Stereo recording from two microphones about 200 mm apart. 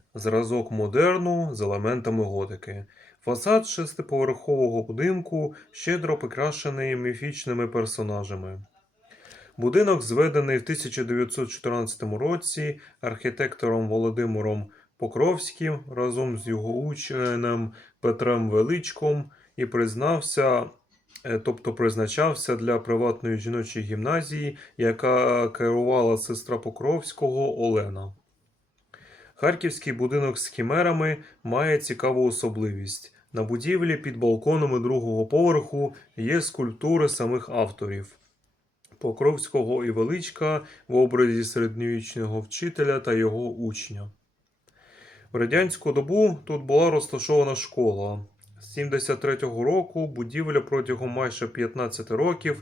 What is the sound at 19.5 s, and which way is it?
Speech, 5° right (ahead or behind).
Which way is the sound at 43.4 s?
15° left (ahead or behind).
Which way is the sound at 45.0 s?
5° right (ahead or behind).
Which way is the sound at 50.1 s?
5° right (ahead or behind).